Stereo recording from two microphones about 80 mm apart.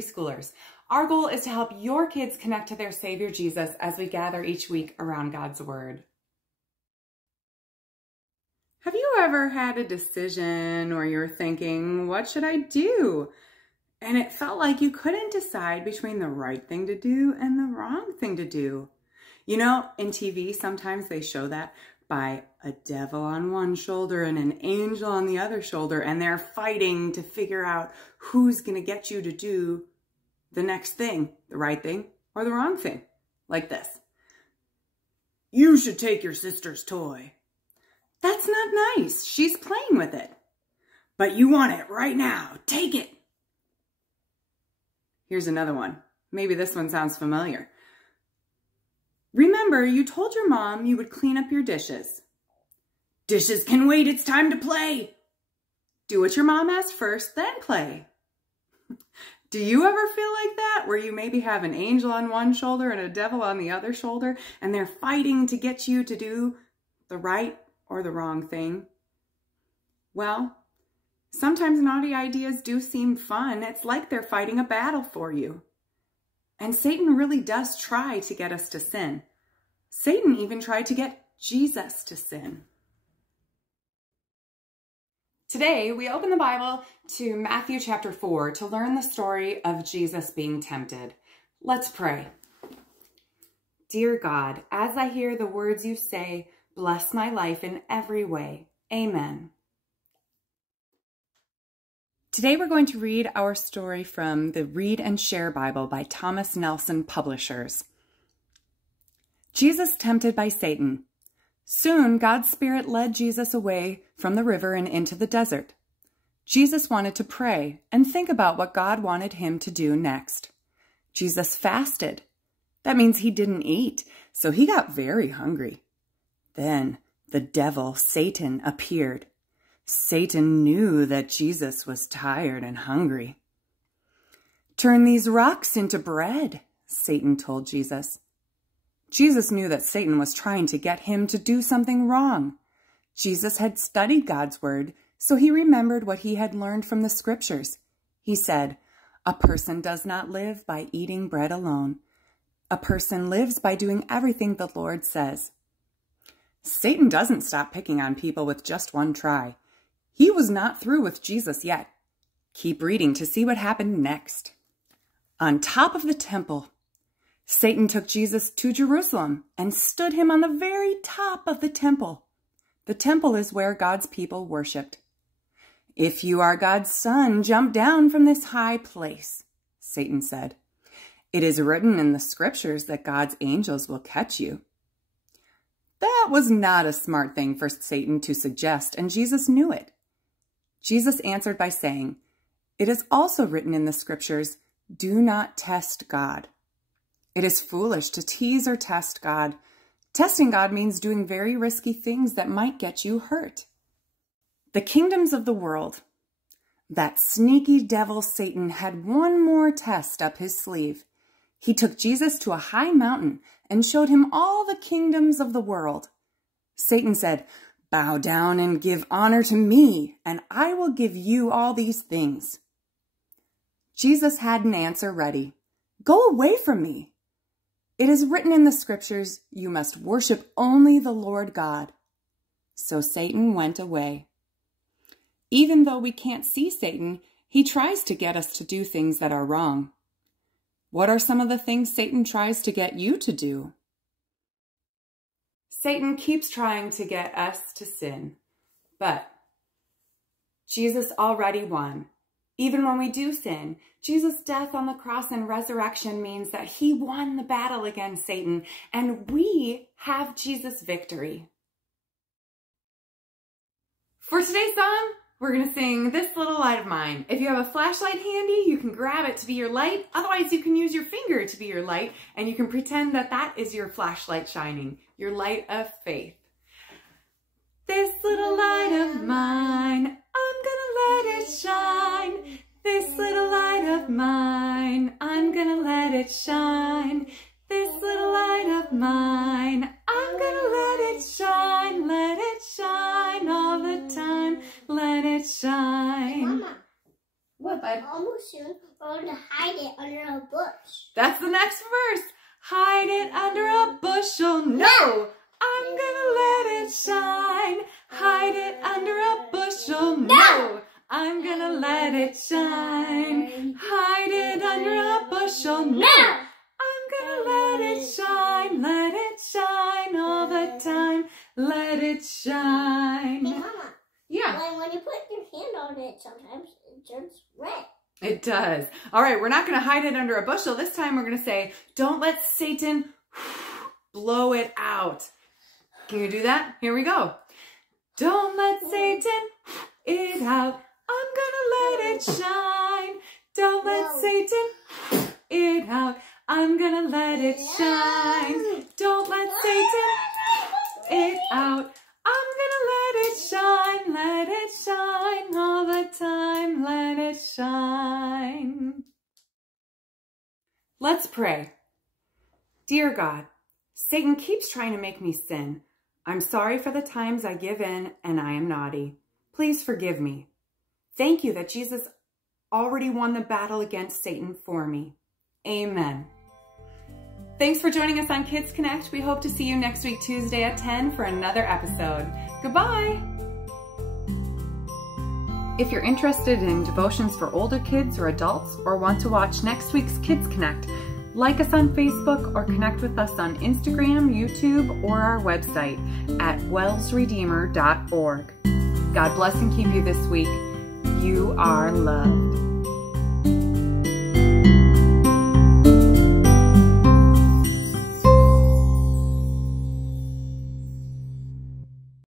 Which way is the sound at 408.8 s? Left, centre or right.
Right.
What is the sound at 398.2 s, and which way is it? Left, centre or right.
Music, centre.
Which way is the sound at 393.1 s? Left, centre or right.
Centre.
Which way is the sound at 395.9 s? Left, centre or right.
Centre.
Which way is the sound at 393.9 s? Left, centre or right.
Centre.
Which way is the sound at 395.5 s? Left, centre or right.
Centre.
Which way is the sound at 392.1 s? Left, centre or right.
Centre.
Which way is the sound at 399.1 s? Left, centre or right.
Centre.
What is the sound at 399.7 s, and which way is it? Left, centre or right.
Speech, centre.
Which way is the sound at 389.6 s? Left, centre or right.
Centre.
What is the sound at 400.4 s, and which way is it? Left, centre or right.
Music, centre.